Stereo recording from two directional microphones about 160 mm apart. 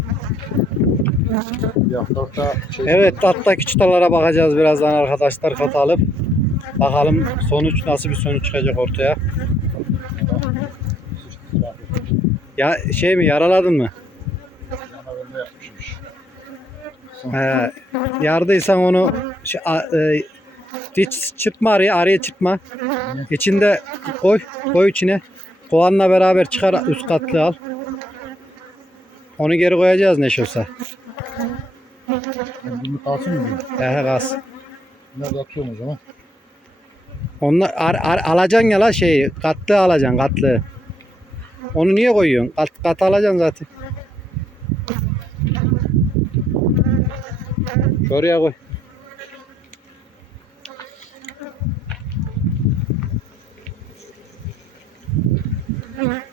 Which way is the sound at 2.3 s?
20° left (ahead or behind).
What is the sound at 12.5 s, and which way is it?
Speech, 10° left (ahead or behind).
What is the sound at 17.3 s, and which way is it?
Speech, 10° left (ahead or behind).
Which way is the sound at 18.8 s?
10° left (ahead or behind).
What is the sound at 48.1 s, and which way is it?
Speech, 20° left (ahead or behind).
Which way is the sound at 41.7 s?
Centre (ahead or behind).